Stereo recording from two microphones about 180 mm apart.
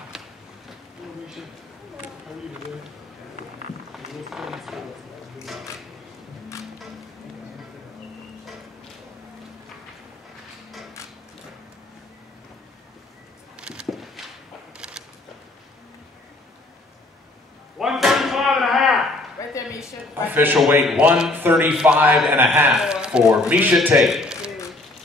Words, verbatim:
Hello, Misha. How are you today? What's going on? one thirty-five and a half. Right there, Misha. Official weight one thirty-five and a half for Misha Tate.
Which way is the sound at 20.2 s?
10° right (ahead or behind).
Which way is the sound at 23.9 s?
Centre (ahead or behind).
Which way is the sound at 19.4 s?
15° left (ahead or behind).